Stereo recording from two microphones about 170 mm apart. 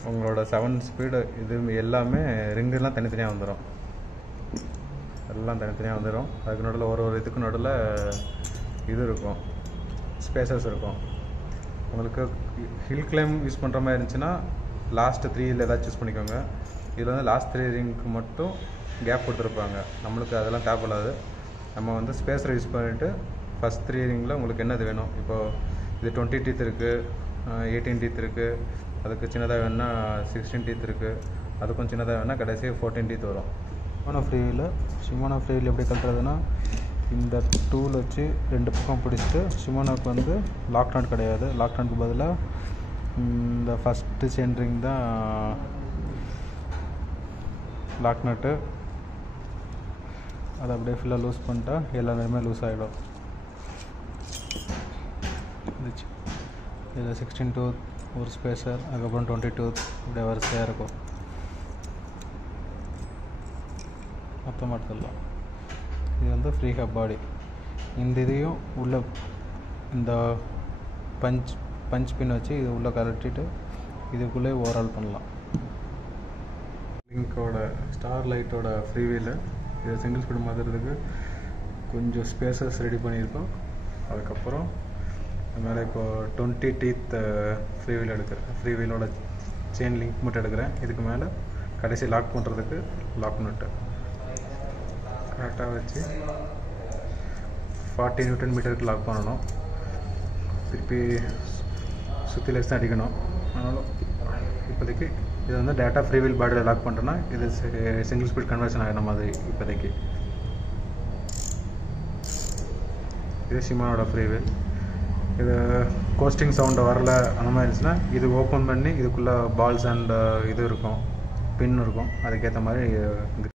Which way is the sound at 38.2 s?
10° left (ahead or behind).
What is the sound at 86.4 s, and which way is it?
Speech, centre (ahead or behind).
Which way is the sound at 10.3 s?
5° right (ahead or behind).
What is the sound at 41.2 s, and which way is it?
A man's voice, 10° left (ahead or behind).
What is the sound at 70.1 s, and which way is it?
Speech, 5° left (ahead or behind).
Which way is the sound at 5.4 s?
15° right (ahead or behind).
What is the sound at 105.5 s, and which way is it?
Speech, centre (ahead or behind).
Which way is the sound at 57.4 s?
5° left (ahead or behind).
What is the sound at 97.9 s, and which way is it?
Speech, 5° left (ahead or behind).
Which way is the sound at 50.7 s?
5° left (ahead or behind).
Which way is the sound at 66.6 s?
5° left (ahead or behind).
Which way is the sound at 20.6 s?
5° right (ahead or behind).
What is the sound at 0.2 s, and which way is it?
Speech, 5° right (ahead or behind).